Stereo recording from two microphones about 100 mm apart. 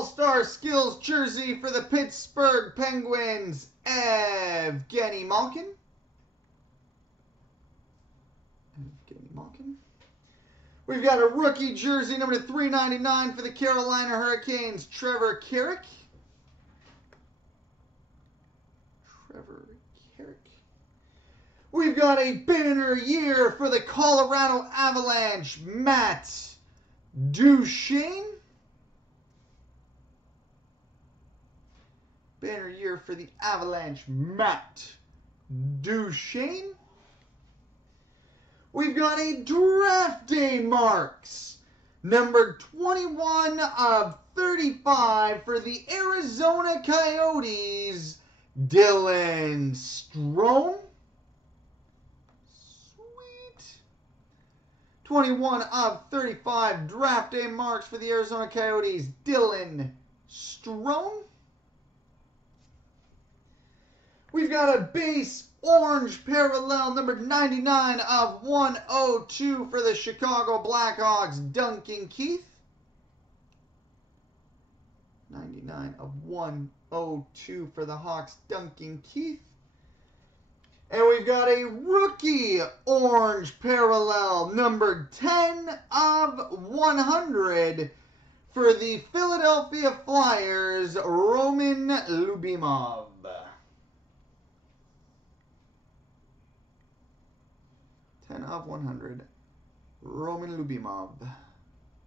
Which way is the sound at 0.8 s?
45° right (ahead or behind).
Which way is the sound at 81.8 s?
35° right (ahead or behind).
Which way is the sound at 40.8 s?
45° right (ahead or behind).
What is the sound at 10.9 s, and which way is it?
Speech, 30° right (ahead or behind).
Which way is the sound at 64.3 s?
20° right (ahead or behind).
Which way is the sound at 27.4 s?
40° right (ahead or behind).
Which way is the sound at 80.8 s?
30° right (ahead or behind).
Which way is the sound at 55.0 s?
40° right (ahead or behind).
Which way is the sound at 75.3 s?
40° right (ahead or behind).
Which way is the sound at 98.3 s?
40° right (ahead or behind).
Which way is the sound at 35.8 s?
40° right (ahead or behind).